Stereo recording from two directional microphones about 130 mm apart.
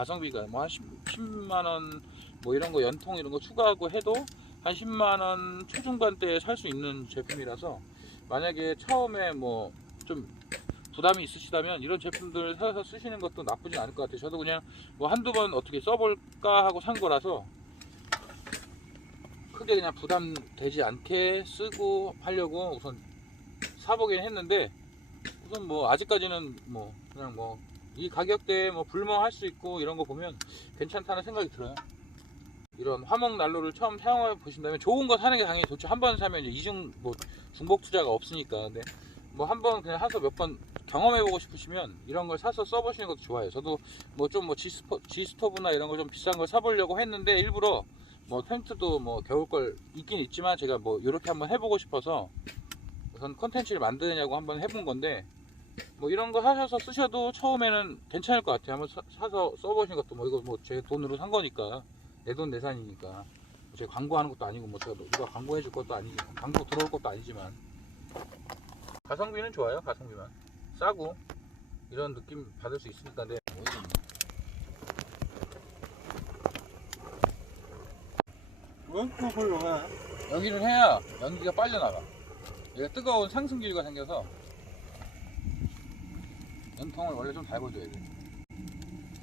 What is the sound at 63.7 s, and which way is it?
Speech, 45° left (ahead or behind).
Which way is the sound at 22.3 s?
35° left (ahead or behind).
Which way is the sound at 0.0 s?
45° left (ahead or behind).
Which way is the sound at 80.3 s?
40° left (ahead or behind).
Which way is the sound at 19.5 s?
40° left (ahead or behind).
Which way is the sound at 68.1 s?
40° left (ahead or behind).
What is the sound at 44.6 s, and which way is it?
Speech, 40° left (ahead or behind).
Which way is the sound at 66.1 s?
5° right (ahead or behind).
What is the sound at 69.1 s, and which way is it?
A man's voice, 25° left (ahead or behind).